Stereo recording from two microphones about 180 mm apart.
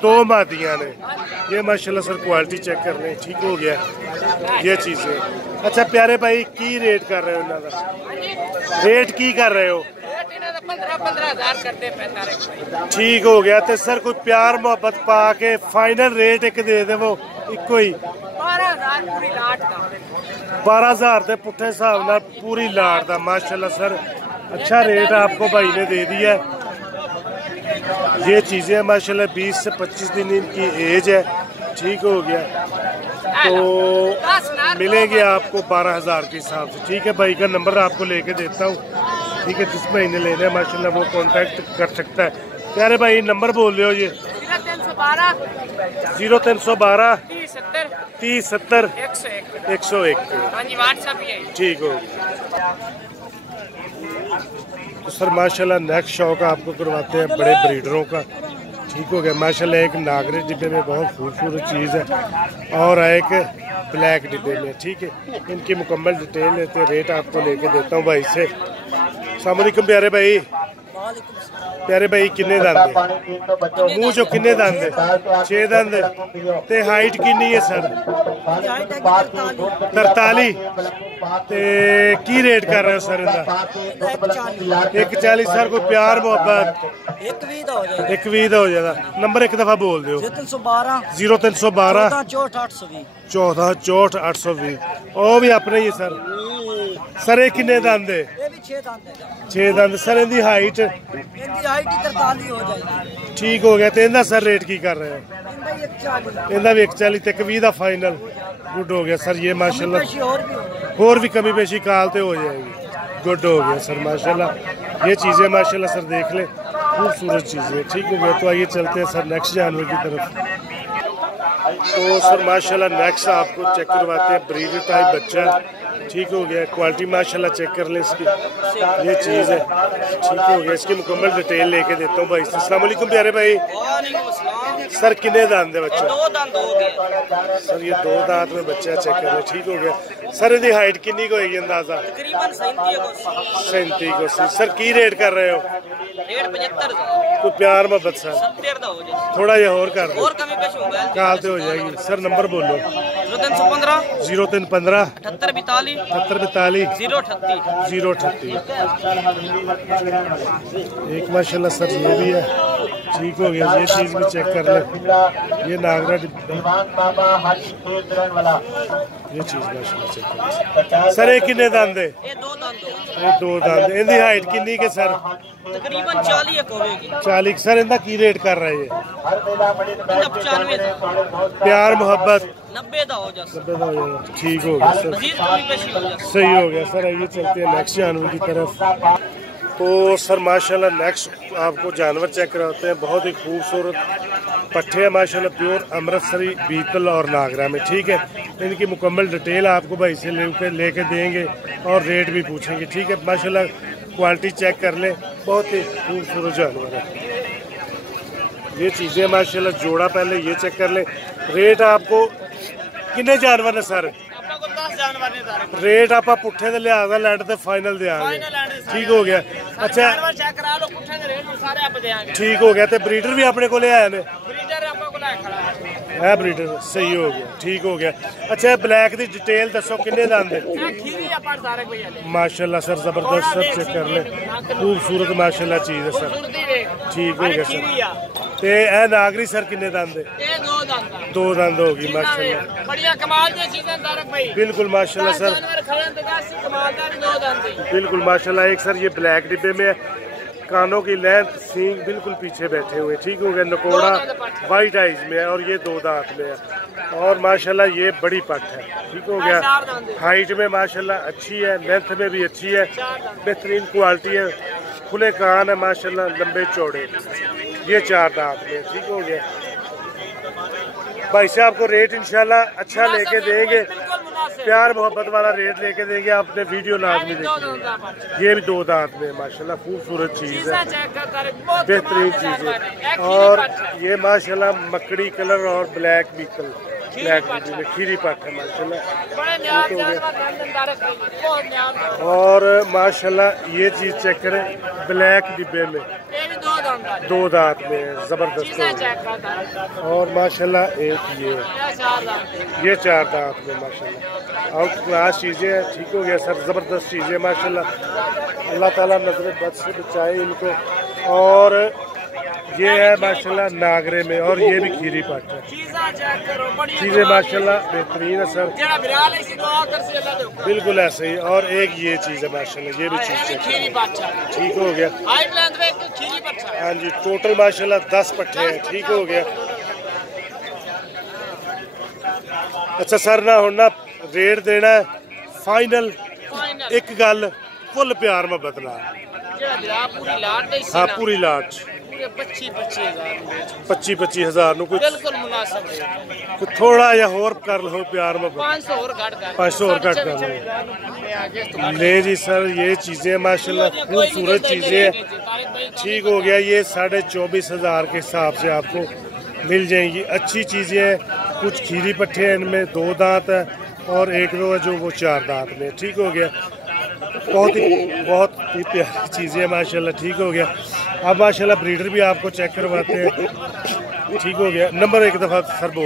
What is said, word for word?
दो मादियाँ ने, ये माशाल्लाह सर क्वालिटी चेक कर लें, ठीक हो गया ये चीज़ें। अच्छा प्यारे भाई की रेट कर रहे हो इन्हों का, रेट की कर रहे हो? ठीक हो गया। तो सर कोई प्यार मोहब्बत पा के फाइनल रेट एक दे दे वो इको ही बारह हजार के पुट्ठे हिसाब न पूरी लाट का माशाल्लाह सर अच्छा रेट आपको भाई ने दे दिया। ये चीज़ें माशाल्लाह बीस से पच्चीस दिन इनकी एज है, ठीक हो गया। तो मिलेंगे आपको बारह हजार के हिसाब से, ठीक है। भाई का नंबर आपको लेके देता हूँ, ठीक है। जिस महीने लेना है माशाल्लाह वो कांटेक्ट कर सकता है। प्यारे भाई नंबर बोल रहे हो ये जीरो तीन सौ बारह तीस सत्तर एक सौ एक, ठीक हो। तो सर माशाल्लाह नेक्स्ट शौक आपको करवाते हैं बड़े ब्रीडरों का, ठीक हो गया। माशाल्लाह एक नागरिक डिब्बे में बहुत खूबसूरत चीज़ है और एक ब्लैक डिब्बे में, ठीक है। इनकी मुकम्मल डिटेल लेते हैं, रेट आपको लेके देता हूँ भाई से। अस्सलाम वालेकुम प्यारे भाई। प्यारे भाई किन्ने दंद मूँह चो किन्ने दंद? छे दंद। ते हाइट किन्नी है सर? तरताली। ते की रेट कर रहे हो सर इनका? एक चालीस। सर कोई प्यार मोहब्बत एक भी हो जाता। नंबर एक दफा बोल दो। जीरो तीन सौ बारह चौदह चौठ अठ सौ भी ओ भी अपने ही सर। सर ये किन्ने दंद है? छे दंद। सर इनकी हाइट ठीक हो गया। तो इनका सर रेट की कर रहे हो? इनका भी एक चालीस तक भी दा फाइनल गुड हो गया सर। ये माशाल्लाह और भी कमी पेशी कालते हो जाएगी, गुड हो गया सर माशाल्लाह। ये चीज़ें माशाल्लाह सर देख ले खूबसूरत चीज़ें, ठीक हो गया। तो आइए चलते हैं सर नेक्स्ट जानवर की तरफ। तो सर माशाल्लाह नेक्स्ट आपको चेक करवाते हैं ब्रीडर टाइप बच्चा, ठीक हो गया। क्वालिटी माशाल्लाह चेक कर लें इसकी, ये चीज़ है, ठीक हो गया। इसकी मुकम्मल डिटेल लेके देता हूँ भाई से। अस्सलाम वालेकुम प्यारे भाई। सर किन्ने दांत है बच्चा? दो दांत हो गए सर। ये दो दांत में बच्चा चेक कर लें, ठीक हो गया। सर इसकी हाइट कितनी को होगी अंदाजा? तकरीबन सैंतीस को। सर की रेट कर रहे हो? कोई प्यार मोहब्बत सर थोड़ा ये और कर दो, कालते हो जाएगी। सर नंबर बोलो। जीरो तीन पंद्रह अठहत्तर बिताली अठहत्तर बिताली जीरो अठत्ती जीरो अठत्ती। एक माशाल्लाह सर ये भी है, ठीक हो गया। ये चीज़ भी चेक कर ले, ये नागरा ये चीज़ माशाल्लाह चेक कर। सर ये किन्ने दंद है? ये दो दंद। इनकी हाइट किन्नी के सर? तकरीबन चालीस चालीस। सर इनका की रेट कर रहे हैं? प्यार मोहब्बत नब्बे दा हो जाएगा, ठीक हो गया सर, सही हो गया सर। आइए चलते हैं नेक्स्ट जानवर की तरफ। तो सर माशाल्लाह नेक्स्ट आपको जानवर चेक कराते हैं, बहुत ही खूबसूरत पट्टे हैं माशाल्लाह, प्योर अमृतसरी बीतल और नागरा में, ठीक है। इनकी मुकम्मल डिटेल आपको भाई से लेके लेके देंगे और रेट भी पूछेंगे, ठीक है। माशाल्लाह क्वालिटी चेक कर ले, बहुत ही खूबसूरत जानवर है। ये चीज़ें माशाल्लाह जोड़ा पहले ये चेक कर ले। रेट आपको किन्ने जानवर ने सर? रेट आप पुट्ठे दे लिहाज लैंड ते फाइनल देंगे। ठीक हो गया। अच्छा ठीक हो गया। तो ब्रीडर भी अपने को आए ने? है ब्रीडर सही हो गया। ठीक हो गया। अच्छा ब्लैक की डिटेल दसो किन्ने दंद? माशाल्लाह सर जबरदस्त सर चेक कर ले खूबसूरत माशाल्लाह चीज़ है सर। ठीक हो गया सर। ते ए नागरी सर किन्ने दंद? दो दंद होगी माशाल्लाह। बढ़िया कमाल दी चीज़ें तारक भाई। बिल्कुल माशाल्लाह सर बिल्कुल माशाल्लाह। एक सर ये ब्लैक डिब्बे में कानों की लेंथ सींग बिल्कुल पीछे बैठे हुए। ठीक हो गया। नकोड़ा वाइट आइज में है और ये दो दांत में है और माशाल्लाह ये बड़ी पट है। ठीक हो गया। हाइट में माशाल्लाह अच्छी है, लेंथ में भी अच्छी है, बेहतरीन क्वालिटी है, खुले कान है माशाल्लाह, लंबे चौड़े, ये चार दांत में। ठीक हो गया। भाई साहब को रेट इंशाल्लाह अच्छा लेके देंगे, प्यार मोहब्बत वाला रेट लेके देंगे। आपने वीडियो लाजमी देखी। ये भी दो दांत में माशाल्लाह खूबसूरत चीज़ है, बेहतरीन चीज़ है। और ये माशाल्लाह मकड़ी कलर और ब्लैक बीकल ब्लैक में खीरी पट है माशाल्लाह। और माशाल्लाह ये चीज़ चेक करें ब्लैक डिब्बे में दो दांत में जबरदस्त। और माशाल्लाह एक ये ये चार दांत में माशाल्लाह आउट क्लास चीज़ें हैं। ठीक हो गया सर ज़बरदस्त चीज़ें माशाल्लाह। अल्लाह ताला नजर बद से बचाए इनको। और ये है माशाल्लाह नागरे में और ये भी खीरी पट है। चीज़ें माशाल्लाह बेहतरीन है सर बिल्कुल ऐसे ही। और एक ये चीज़ है माशाल्लाह, ये भी चीज़ ठीक हो गया। हाँ जी टोटल माशाल्लाह दस पट्टे हैं। ठीक हो गया। अच्छा सर ना हुण ना रेट देना है फाइनल एक गल फुल प्यार मोहब्बत नाल। हाँ पूरी लाट पच्ची पच्ची हजार नु कुछ थोड़ा या होर कर लो प्यार मोहब्बत पाँच सौ और घट कर लो। ले जी सर ये चीज़ें माशाल्लाह खूबसूरत चीज़ें हैं। ठीक हो गया। ये साढ़े चौबीस हजार के हिसाब से आपको मिल जाएंगी। अच्छी चीज़ें हैं, कुछ खीरी पट्टे हैं, इनमें दो दांत है और एक दो है जो वो चार दांत में। ठीक हो गया। बहुत ही बहुत ही प्यारी चीज़ें हैं माशाल्लाह। ठीक हो गया। अब माशाल्लाह ब्रीडर भी आपको चेक करवाते हैं। ठीक हो गया। नंबर एक दफ़ा सर बोल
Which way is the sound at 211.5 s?
Centre (ahead or behind).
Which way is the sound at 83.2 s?
20° left (ahead or behind).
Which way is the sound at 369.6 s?
Centre (ahead or behind).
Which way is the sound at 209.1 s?
Centre (ahead or behind).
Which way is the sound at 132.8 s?
Centre (ahead or behind).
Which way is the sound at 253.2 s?
15° left (ahead or behind).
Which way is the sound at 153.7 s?
Centre (ahead or behind).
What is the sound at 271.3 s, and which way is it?
A man's voice, 15° left (ahead or behind).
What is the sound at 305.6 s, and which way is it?
A man's voice, 10° left (ahead or behind).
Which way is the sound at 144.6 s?
Centre (ahead or behind).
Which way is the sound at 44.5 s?
10° left (ahead or behind).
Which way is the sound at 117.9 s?
10° left (ahead or behind).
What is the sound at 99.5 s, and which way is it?
Speech, centre (ahead or behind).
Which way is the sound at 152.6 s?
50° left (ahead or behind).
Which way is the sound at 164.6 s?
25° left (ahead or behind).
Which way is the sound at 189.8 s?
5° right (ahead or behind).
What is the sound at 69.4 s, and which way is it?
A man's voice, centre (ahead or behind).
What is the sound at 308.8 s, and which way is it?
Speech, 20° left (ahead or behind).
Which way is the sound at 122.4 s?
Centre (ahead or behind).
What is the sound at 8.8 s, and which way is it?
A man's voice, 5° right (ahead or behind).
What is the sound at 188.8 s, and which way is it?
Speech, 35° left (ahead or behind).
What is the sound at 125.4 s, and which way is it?
Speech, centre (ahead or behind).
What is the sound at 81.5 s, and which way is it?
A man's voice, 5° right (ahead or behind).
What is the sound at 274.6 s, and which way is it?
A man's voice, 15° left (ahead or behind).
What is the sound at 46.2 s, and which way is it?
A man's voice, 5° left (ahead or behind).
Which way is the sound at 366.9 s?
50° left (ahead or behind).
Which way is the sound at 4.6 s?
Centre (ahead or behind).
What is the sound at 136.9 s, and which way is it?
Speech, 40° left (ahead or behind).